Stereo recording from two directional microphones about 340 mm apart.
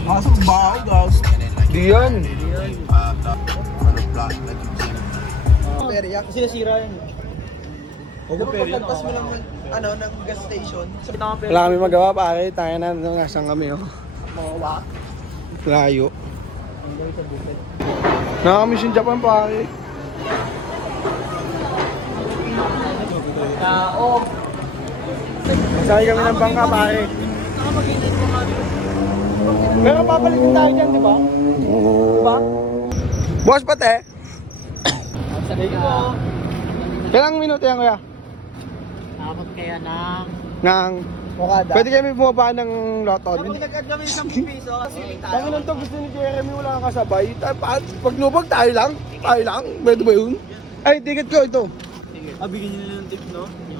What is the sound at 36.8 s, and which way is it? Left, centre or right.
Speech, centre.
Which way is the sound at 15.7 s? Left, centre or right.
Right.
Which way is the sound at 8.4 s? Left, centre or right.
Centre.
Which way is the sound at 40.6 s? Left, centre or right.
Centre.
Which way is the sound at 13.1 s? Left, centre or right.
Right.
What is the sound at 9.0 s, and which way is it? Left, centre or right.
Speech, left.